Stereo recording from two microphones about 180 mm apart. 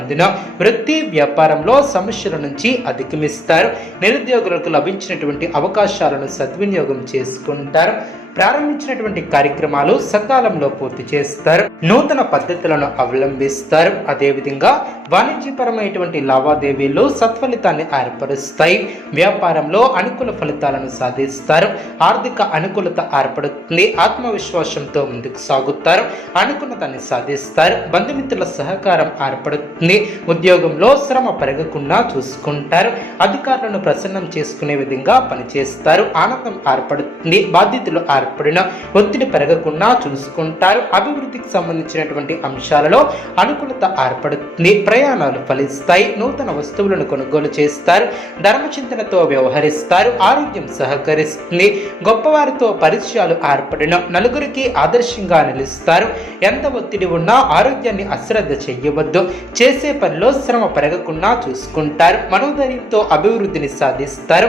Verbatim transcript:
అందున వృత్తి వ్యాపారంలో సమస్యల నుంచి అధిగమిస్తారు. నిరుద్యోగులకు లభించినటువంటి అవకాశాలను సద్వినియోగం చేసుకుంటారు. ప్రారంభించినటువంటి కార్యక్రమాలు సకాలంలో పూర్తి చేస్తారు. నూతన పద్ధతులను అవలంబిస్తారు. అదేవిధంగా వాణిజ్యపరమైనటువంటి లావాదేవీలు సత్ఫలితాన్ని ఏర్పరుస్తాయి. వ్యాపారంలో అనుకూల ఫలితాలను సాధిస్తారు. ఆర్థిక అనుకూలత ఏర్పడుతుంది. ఆత్మవిశ్వాసంతో ముందుకు సాగుతారు. అనుకున్నదాన్ని సాధిస్తారు. బంధుమిత్రుల సహకారం ఏర్పడుతుంది. ఉద్యోగంలో శ్రమ పెరగకుండా చూసుకుంటారు. అధికారులను ప్రసన్నం చేసుకునే విధంగా పనిచేస్తారు. ఆనందం ఏర్పడుతుంది. బాధ్యతలు ఏర్పడిన ఒత్తిడి పెరగకుండా చూసుకుంటారు. అభివృద్ధికి సంబంధించినటువంటి అంశాలలో అనుకూలత ఏర్పడుతుంది. ప్రయాణాలు ఫలిస్తాయి. నూతన వస్తువులను కొనుగోలు చేస్తారు. ధర్మచింతనతో వ్యవహరిస్తారు. ఆరోగ్యం సహకరిస్తుంది. గొప్పవారితో పరిచయాలు ఏర్పడిన నలుగురికి ఆదర్శంగా నిలుస్తారు. ఎంత ఒత్తిడి ఉన్నా ఆరోగ్యాన్ని అశ్రద్ధ చెయ్యవద్దు. చేసే పనిలో శ్రమ పెరగకుండా చూసుకుంటారు. మనోధైర్యంతో అభివృద్ధిని సాధిస్తారు.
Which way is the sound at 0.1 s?
Centre (ahead or behind).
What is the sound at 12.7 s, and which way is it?
Speech, centre (ahead or behind).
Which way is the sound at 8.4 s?
15° left (ahead or behind).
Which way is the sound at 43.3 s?
Centre (ahead or behind).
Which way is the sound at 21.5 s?
5° left (ahead or behind).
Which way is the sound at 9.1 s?
Centre (ahead or behind).